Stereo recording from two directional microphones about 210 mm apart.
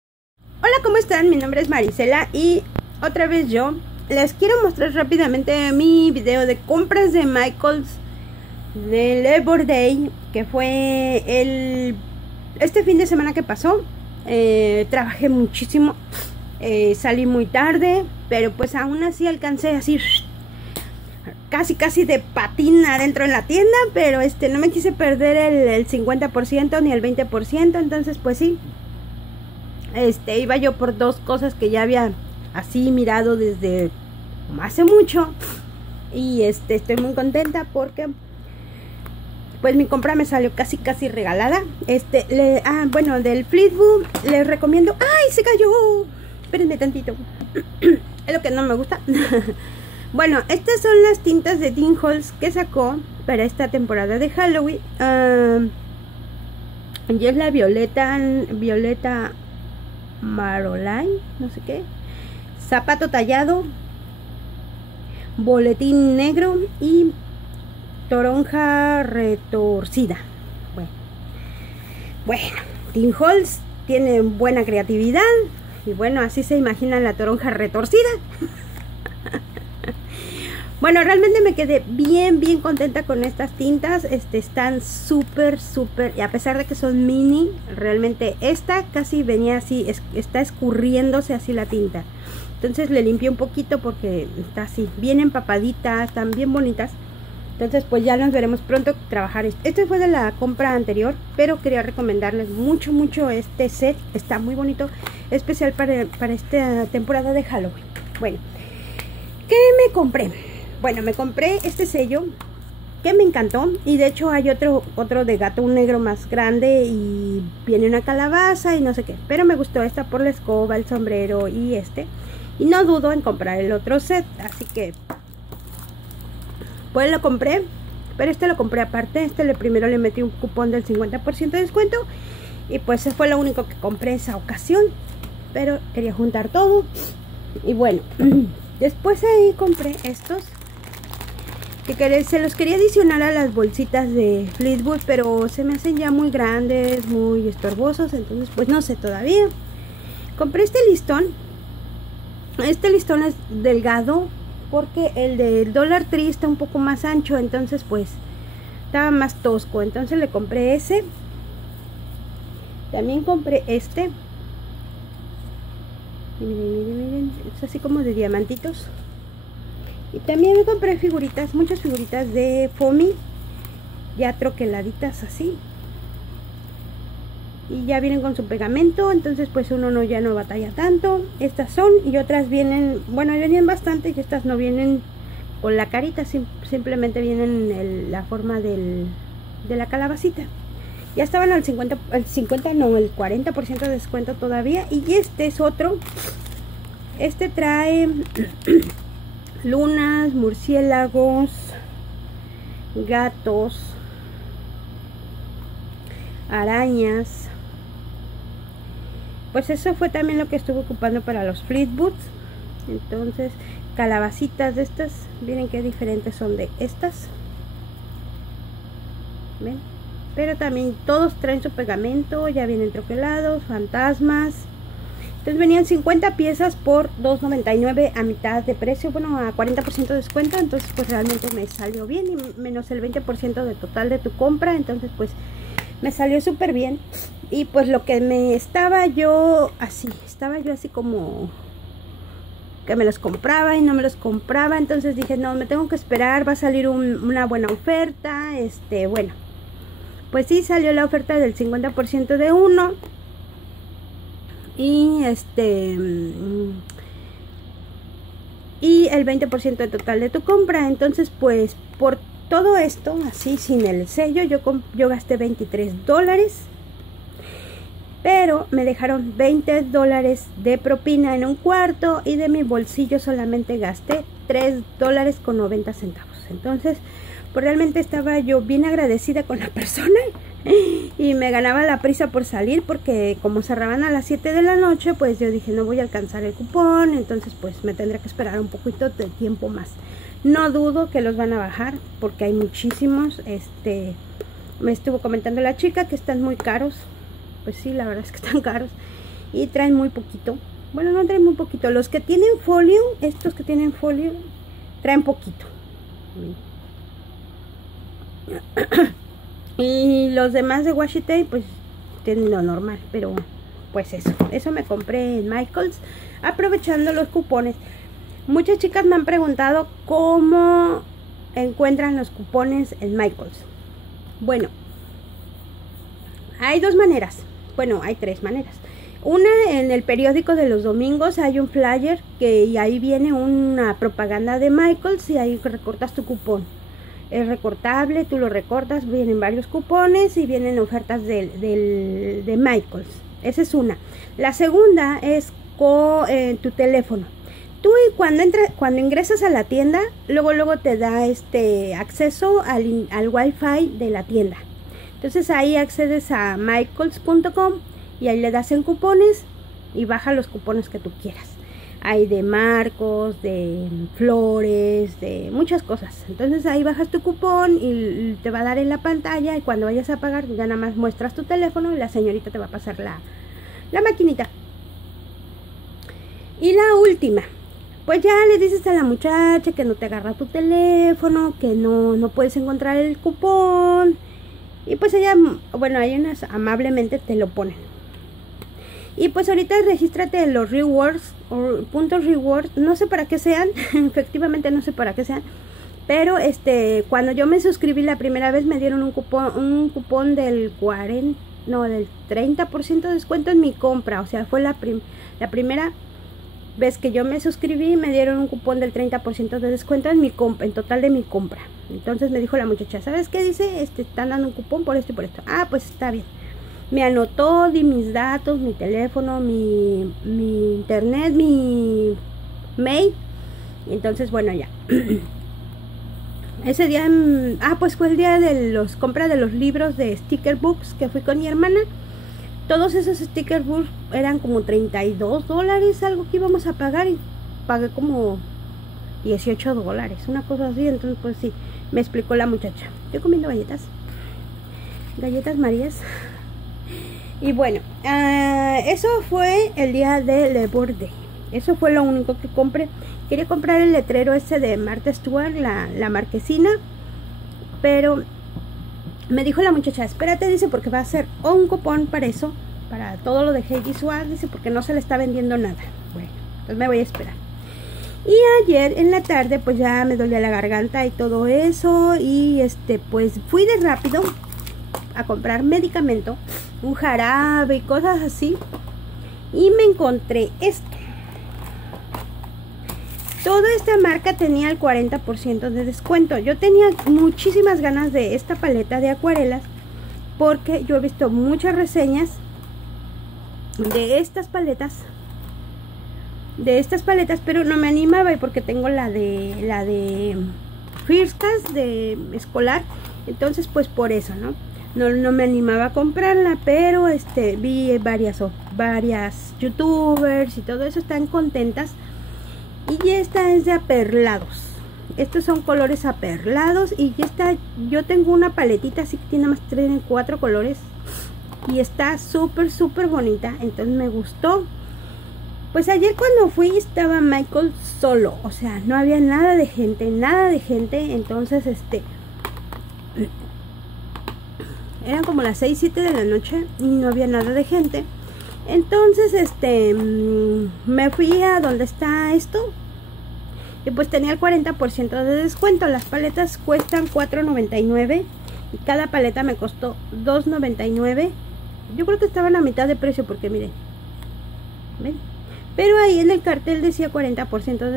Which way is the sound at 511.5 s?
5° right (ahead or behind).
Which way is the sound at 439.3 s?
10° right (ahead or behind).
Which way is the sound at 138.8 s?
10° left (ahead or behind).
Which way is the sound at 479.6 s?
5° right (ahead or behind).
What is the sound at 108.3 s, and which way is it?
A woman's voice, 10° left (ahead or behind).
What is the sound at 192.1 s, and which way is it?
A woman's voice, 25° left (ahead or behind).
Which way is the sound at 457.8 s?
10° right (ahead or behind).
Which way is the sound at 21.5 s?
Centre (ahead or behind).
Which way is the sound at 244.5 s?
10° right (ahead or behind).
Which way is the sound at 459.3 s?
5° right (ahead or behind).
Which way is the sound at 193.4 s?
5° right (ahead or behind).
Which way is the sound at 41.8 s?
10° right (ahead or behind).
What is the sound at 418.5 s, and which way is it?
Speech, 5° right (ahead or behind).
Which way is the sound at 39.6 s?
5° left (ahead or behind).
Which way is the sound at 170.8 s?
5° left (ahead or behind).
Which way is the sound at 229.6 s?
15° right (ahead or behind).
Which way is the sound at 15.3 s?
10° right (ahead or behind).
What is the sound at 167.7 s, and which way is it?
A woman's voice, 5° right (ahead or behind).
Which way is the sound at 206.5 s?
15° right (ahead or behind).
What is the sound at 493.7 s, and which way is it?
Speech, 10° right (ahead or behind).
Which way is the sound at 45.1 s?
40° right (ahead or behind).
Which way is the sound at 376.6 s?
5° right (ahead or behind).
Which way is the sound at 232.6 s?
15° right (ahead or behind).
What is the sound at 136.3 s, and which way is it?
Speech, 30° left (ahead or behind).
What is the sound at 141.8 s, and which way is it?
A woman's voice, 5° right (ahead or behind).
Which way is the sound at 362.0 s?
Centre (ahead or behind).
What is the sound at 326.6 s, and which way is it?
A woman's voice, 5° right (ahead or behind).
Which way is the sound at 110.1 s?
10° right (ahead or behind).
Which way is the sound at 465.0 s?
10° right (ahead or behind).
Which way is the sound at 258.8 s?
10° right (ahead or behind).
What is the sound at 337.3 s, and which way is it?
A woman's voice, 5° right (ahead or behind).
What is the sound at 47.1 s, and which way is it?
Speech, centre (ahead or behind).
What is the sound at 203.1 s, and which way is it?
Speech, 10° right (ahead or behind).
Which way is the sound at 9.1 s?
Centre (ahead or behind).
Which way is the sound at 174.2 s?
10° right (ahead or behind).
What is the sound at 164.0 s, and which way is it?
Speech, 5° right (ahead or behind).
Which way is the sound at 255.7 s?
10° right (ahead or behind).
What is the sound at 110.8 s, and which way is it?
A woman's voice, 10° left (ahead or behind).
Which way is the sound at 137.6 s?
20° left (ahead or behind).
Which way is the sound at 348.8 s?
5° right (ahead or behind).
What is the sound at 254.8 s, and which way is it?
Speech, 10° right (ahead or behind).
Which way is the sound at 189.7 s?
5° right (ahead or behind).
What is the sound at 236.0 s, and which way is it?
Speech, 10° left (ahead or behind).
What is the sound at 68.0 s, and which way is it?
Speech, 5° right (ahead or behind).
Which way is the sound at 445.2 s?
10° right (ahead or behind).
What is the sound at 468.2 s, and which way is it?
Speech, 10° right (ahead or behind).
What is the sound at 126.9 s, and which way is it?
Speech, 10° right (ahead or behind).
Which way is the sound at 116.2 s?
10° right (ahead or behind).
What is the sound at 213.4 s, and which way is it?
Speech, 5° right (ahead or behind).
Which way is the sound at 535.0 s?
10° right (ahead or behind).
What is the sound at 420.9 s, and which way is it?
Speech, 5° right (ahead or behind).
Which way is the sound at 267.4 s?
10° right (ahead or behind).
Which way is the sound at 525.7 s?
10° right (ahead or behind).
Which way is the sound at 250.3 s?
10° right (ahead or behind).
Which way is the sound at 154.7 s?
25° right (ahead or behind).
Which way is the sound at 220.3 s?
5° right (ahead or behind).